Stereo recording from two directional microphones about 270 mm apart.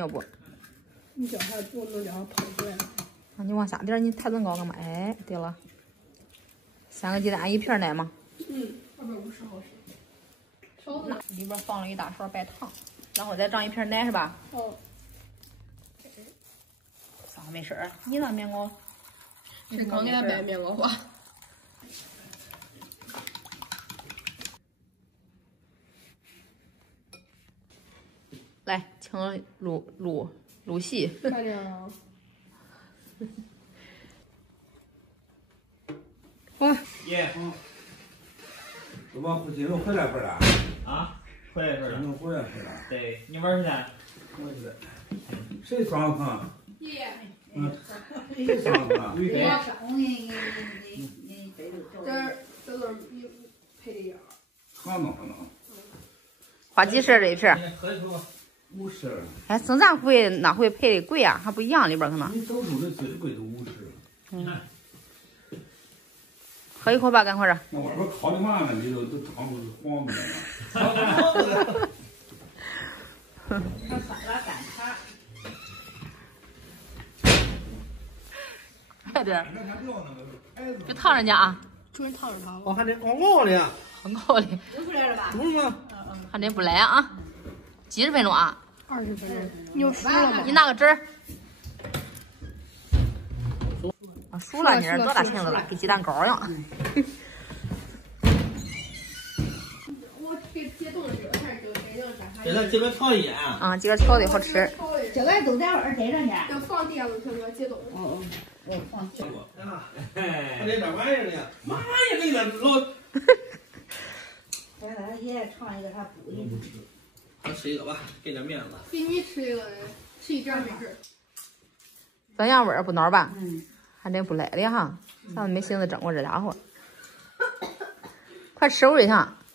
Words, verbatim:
要不？你脚下多弄两个跑出来。啊，你往下点，你抬这么高干嘛？哎，对了，三个鸡蛋一片奶嘛。嗯，二百五十毫升。烧的。里边放了一大勺白糖，然后再装一瓶奶是吧？哦。啥没事儿？你那面糕？是刚给他买面糕吧？来，请卤卤卤细。慢点啊！哇！耶！怎么父亲又回来回来？啊，回来回来。又回来回来。对，你玩去呢？我去。谁双坑？爷。嗯。谁双坑？我我给给给给给这儿这都是配的药。好弄好弄。花几十这一瓶？喝一口吧。五十。哎，生产费那回赔的贵啊，还不一样里边可能。你手术的最贵都五十。嗯。喝一口吧，赶快点。那外边烤的嘛呢？里头都汤都是黄的了。他撒了蛋挞。快点。别烫人家啊！主人烫着他了。我还得往熬的呀。很高的。都不来了吧？不是吗？还得不来啊？几十分钟啊？二十分钟。你有数了吗？你拿个纸儿。啊，数了，你这多大瓶子了？跟鸡蛋糕一样。我给解冻的这个还是这个这个啥？给它几个调一啊？啊，几个调的好吃。这个都在味儿在上去。要放地下都可以解冻。哦哦。哦，放地下。啊，还得这玩意儿呢。妈呀，那个老。来来，爷爷尝一个，他补一个。我吃一个吧，给点面子。给你吃一个，吃一点没事。怎样味儿不孬吧？嗯。还真不赖的哈，咱们没心思整过这家伙。快吃味去。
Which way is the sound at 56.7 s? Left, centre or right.
Centre.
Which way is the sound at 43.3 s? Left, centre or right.
Left.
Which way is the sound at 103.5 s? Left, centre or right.
Centre.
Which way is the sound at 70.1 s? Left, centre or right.
Centre.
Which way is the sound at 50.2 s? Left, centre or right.
Centre.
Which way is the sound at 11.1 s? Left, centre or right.
Centre.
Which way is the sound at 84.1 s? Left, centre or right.
Centre.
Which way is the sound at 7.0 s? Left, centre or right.
Centre.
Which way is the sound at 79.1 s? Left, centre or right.
Centre.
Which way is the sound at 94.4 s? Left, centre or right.
Centre.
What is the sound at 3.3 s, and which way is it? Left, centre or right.
Speech, centre.